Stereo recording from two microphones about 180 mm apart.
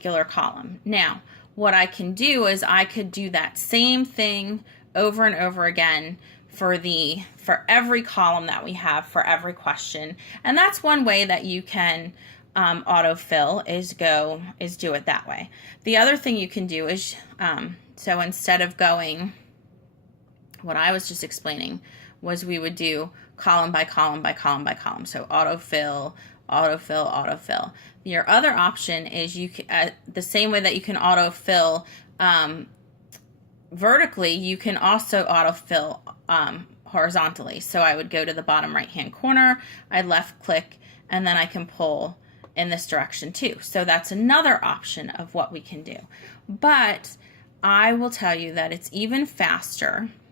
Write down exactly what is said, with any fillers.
particular column. Now, what I can do is I could do that same thing over and over again for the for every column that we have for every question. And that's one way that you can um, autofill is go is do it that way. The other thing you can do is um, so instead of going, what I was just explaining was we would do column by column by column by column. So autofill, autofill, autofill. Your other option is you can, uh, the same way that you can autofill um, vertically, you can also autofill um, horizontally. So I would go to the bottom right hand corner, I'd left click, and then I can pull in this direction too. So that's another option of what we can do. But I will tell you that it's even faster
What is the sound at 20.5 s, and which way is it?
Speech, 50° left (ahead or behind).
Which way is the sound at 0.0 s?
45° left (ahead or behind).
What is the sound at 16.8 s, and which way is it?
Speech, 50° left (ahead or behind).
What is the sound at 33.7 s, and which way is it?
Speech, 45° left (ahead or behind).